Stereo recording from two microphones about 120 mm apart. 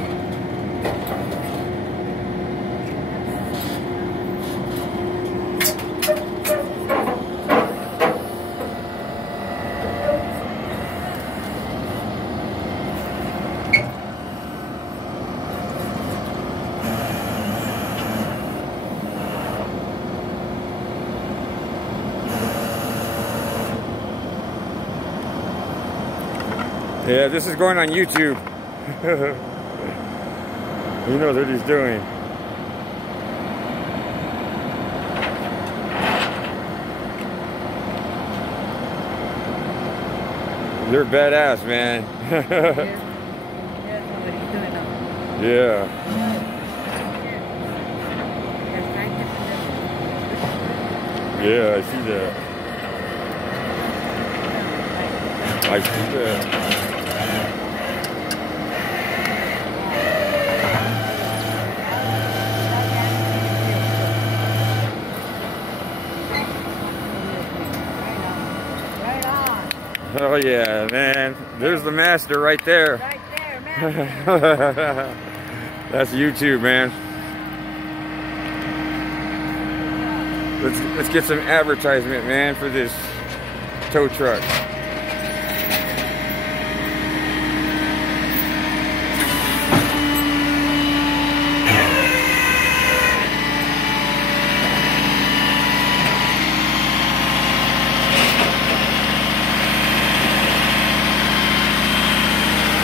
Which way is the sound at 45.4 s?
10° right (ahead or behind).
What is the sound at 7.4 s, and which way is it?
Printer, 5° right (ahead or behind).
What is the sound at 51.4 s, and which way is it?
Speech, 15° right (ahead or behind).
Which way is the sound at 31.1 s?
20° right (ahead or behind).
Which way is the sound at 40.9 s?
15° right (ahead or behind).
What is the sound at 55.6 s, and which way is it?
Speech, 5° right (ahead or behind).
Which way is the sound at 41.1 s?
15° right (ahead or behind).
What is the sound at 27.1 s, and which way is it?
Speech, 20° right (ahead or behind).